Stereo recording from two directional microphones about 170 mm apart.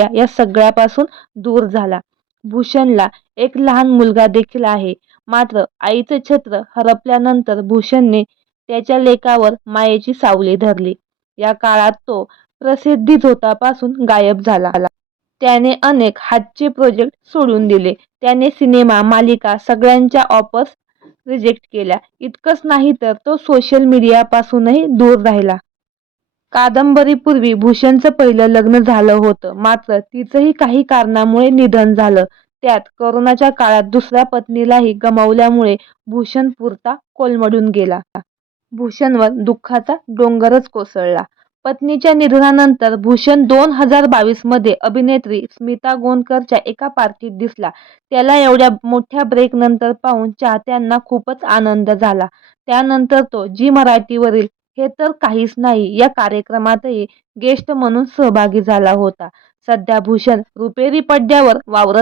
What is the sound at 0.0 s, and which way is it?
Speech, 40° right (ahead or behind).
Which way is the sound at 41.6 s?
30° right (ahead or behind).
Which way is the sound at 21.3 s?
40° right (ahead or behind).